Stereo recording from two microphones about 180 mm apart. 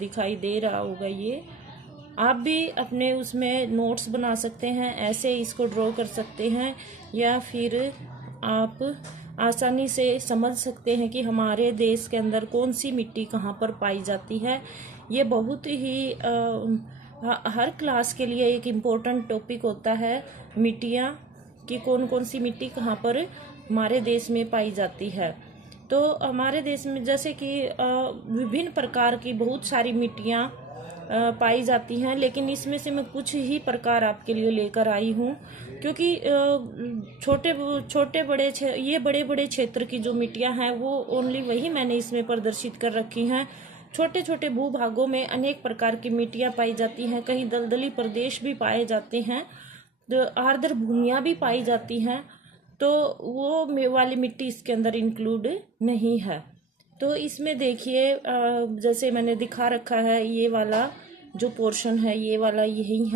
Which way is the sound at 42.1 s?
40° right (ahead or behind).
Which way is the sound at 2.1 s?
40° right (ahead or behind).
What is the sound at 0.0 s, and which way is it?
A woman's voice, 40° right (ahead or behind).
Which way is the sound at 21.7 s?
45° right (ahead or behind).